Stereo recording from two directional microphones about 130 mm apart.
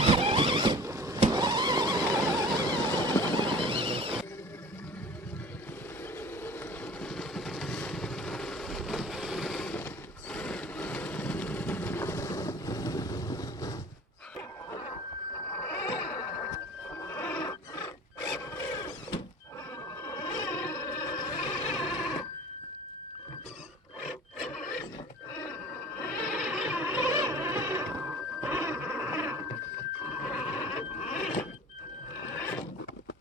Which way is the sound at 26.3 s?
5° right (ahead or behind).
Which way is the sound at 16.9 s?
20° left (ahead or behind).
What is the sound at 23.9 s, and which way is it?
Wood, 5° left (ahead or behind).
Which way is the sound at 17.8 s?
25° left (ahead or behind).